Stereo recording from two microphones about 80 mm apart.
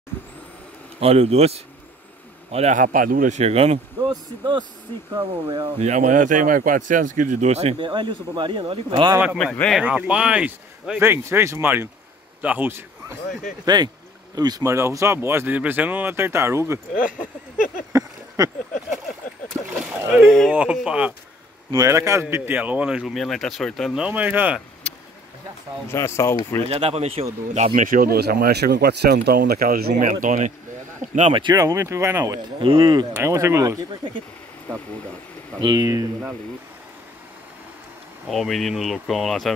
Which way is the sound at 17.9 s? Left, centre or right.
Right.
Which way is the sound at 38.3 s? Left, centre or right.
Centre.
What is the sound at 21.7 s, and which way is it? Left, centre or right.
Speech, right.